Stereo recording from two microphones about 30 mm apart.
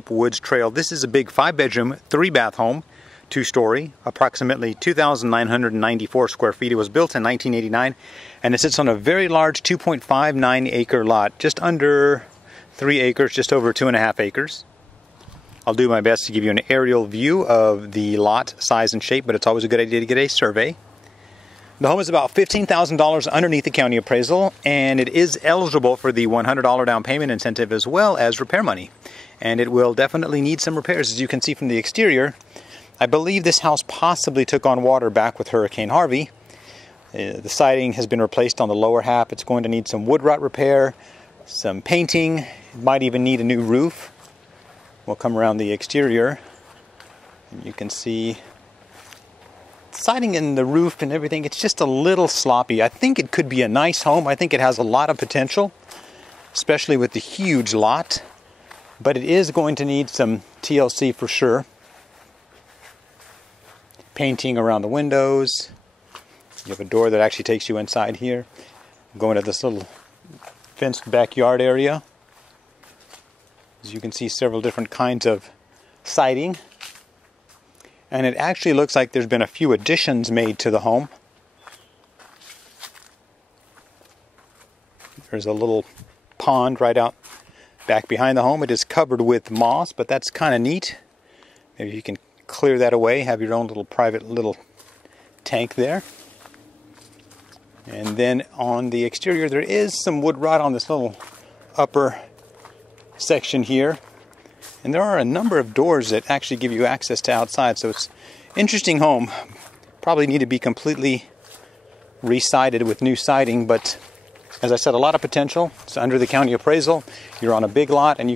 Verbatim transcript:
Woods Trail. This is a big five-bedroom, three-bath home, two-story, approximately two thousand nine hundred ninety-four square feet. It was built in nineteen eighty-nine, and it sits on a very large two point five nine acre lot, just under three acres, just over two and a half acres. I'll do my best to give you an aerial view of the lot size and shape, but it's always a good idea to get a survey. The home is about fifteen thousand dollars underneath the county appraisal, and it is eligible for the one hundred dollar down payment incentive as well as repair money. And it will definitely need some repairs, as you can see from the exterior. I believe this house possibly took on water back with Hurricane Harvey. Uh, the siding has been replaced on the lower half. It's going to need some wood rot repair, some painting. It might even need a new roof. We'll come around the exterior, and you can see siding and the roof and everything. It's just a little sloppy. I think it could be a nice home. I think it has a lot of potential, especially with the huge lot. But it is going to need some T L C for sure. Painting around the windows. You have a door that actually takes you inside here. Going to this little fenced backyard area. As you can see, several different kinds of siding. And it actually looks like there's been a few additions made to the home. There's a little pond right out back behind the home. It is covered with moss, but that's kind of neat. Maybe you can clear that away, have your own little private little tank there. And then on the exterior, there is some wood rot on this little upper section here. And there are a number of doors that actually give you access to outside, so it's an interesting home. Probably need to be completely re-sided with new siding, but as I said, a lot of potential. It's under the county appraisal. You're on a big lot, and you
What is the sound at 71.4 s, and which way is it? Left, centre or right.
Speech, centre.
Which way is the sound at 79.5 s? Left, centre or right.
Right.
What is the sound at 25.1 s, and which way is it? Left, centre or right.
Speech, centre.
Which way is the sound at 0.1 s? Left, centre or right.
Centre.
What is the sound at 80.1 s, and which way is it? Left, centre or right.
Speech, centre.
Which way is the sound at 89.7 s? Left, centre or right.
Right.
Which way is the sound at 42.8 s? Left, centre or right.
Right.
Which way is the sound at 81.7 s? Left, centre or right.
Right.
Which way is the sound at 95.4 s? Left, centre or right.
Centre.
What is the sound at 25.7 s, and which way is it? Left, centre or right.
Speech, left.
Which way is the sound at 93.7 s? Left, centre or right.
Right.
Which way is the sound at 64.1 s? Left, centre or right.
Centre.